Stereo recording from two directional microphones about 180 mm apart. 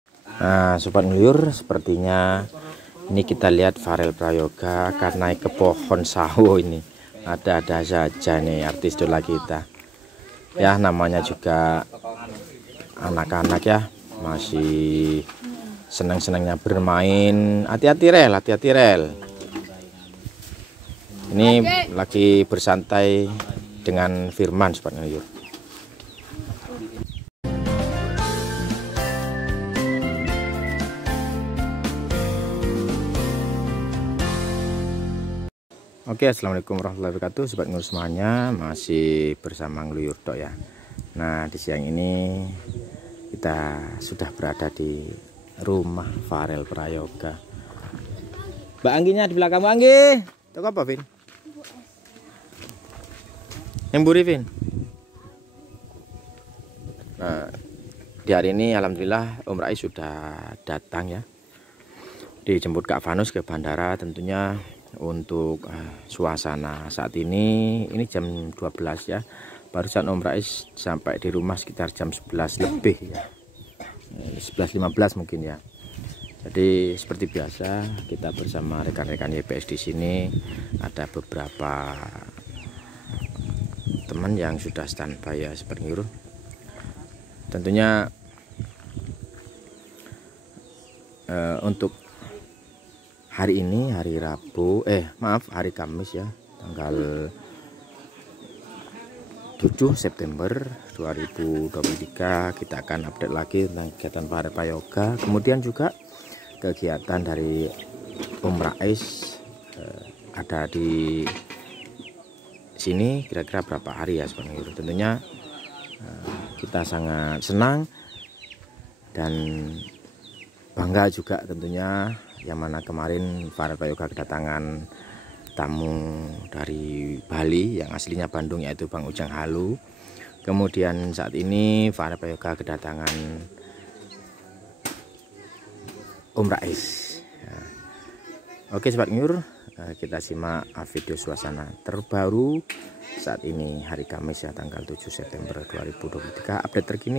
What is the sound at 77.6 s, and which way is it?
Speech, 50° left (ahead or behind).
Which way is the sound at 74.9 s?
15° left (ahead or behind).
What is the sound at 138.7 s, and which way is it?
Speech, 10° left (ahead or behind).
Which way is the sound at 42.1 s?
15° left (ahead or behind).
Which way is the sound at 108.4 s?
25° left (ahead or behind).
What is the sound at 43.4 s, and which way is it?
Speech, 15° left (ahead or behind).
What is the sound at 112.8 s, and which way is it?
Speech, centre (ahead or behind).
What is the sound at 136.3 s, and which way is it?
Speech, 15° left (ahead or behind).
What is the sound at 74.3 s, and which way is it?
Speech, 30° left (ahead or behind).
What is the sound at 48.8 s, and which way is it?
Speech, 35° left (ahead or behind).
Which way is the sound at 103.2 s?
25° left (ahead or behind).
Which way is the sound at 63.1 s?
5° left (ahead or behind).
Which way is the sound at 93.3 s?
15° left (ahead or behind).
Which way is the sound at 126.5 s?
5° left (ahead or behind).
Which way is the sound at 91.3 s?
10° left (ahead or behind).